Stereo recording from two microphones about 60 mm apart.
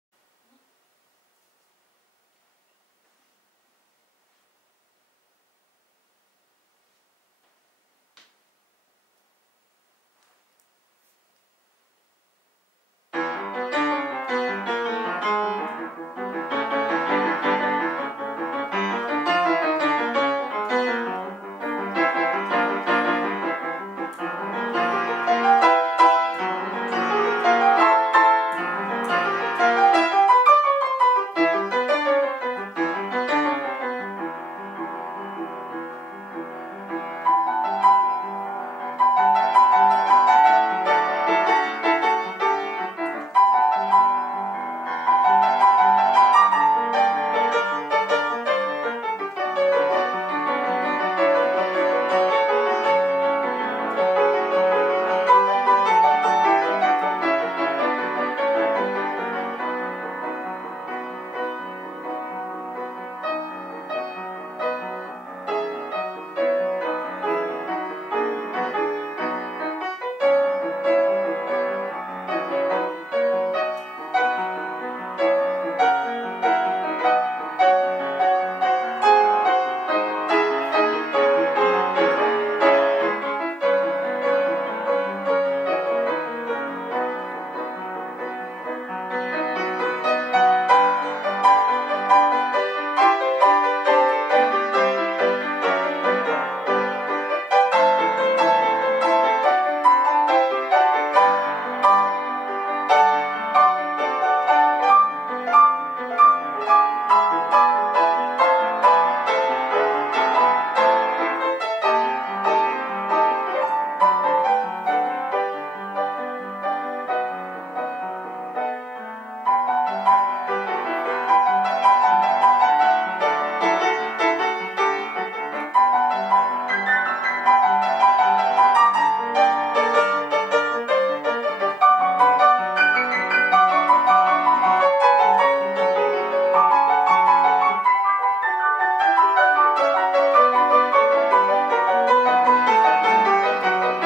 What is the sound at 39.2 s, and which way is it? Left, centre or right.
Music, centre.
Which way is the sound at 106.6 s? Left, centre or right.
Centre.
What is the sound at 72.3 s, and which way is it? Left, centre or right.
Music, centre.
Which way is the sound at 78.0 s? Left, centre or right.
Centre.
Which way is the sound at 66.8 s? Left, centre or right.
Centre.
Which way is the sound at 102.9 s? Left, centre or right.
Centre.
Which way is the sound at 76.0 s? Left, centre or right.
Centre.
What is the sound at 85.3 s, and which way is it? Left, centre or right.
Music, centre.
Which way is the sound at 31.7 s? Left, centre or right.
Centre.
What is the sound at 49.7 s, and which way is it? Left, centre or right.
Music, centre.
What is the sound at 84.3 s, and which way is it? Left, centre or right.
Music, centre.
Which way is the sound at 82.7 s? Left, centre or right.
Centre.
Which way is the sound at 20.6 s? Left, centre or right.
Centre.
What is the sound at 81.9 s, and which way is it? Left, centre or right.
Music, centre.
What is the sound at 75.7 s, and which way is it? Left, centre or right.
Music, centre.